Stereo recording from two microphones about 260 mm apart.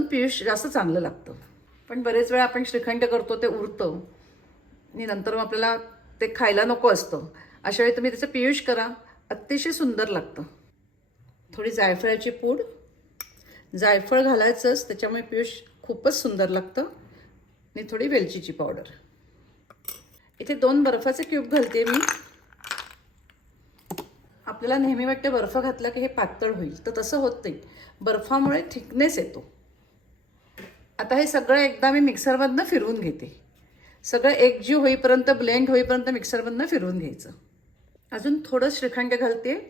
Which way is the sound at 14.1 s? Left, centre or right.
Centre.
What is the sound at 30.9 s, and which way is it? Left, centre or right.
A woman's voice, centre.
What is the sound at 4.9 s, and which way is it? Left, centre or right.
A woman's voice, centre.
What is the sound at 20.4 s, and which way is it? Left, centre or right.
A woman's voice, centre.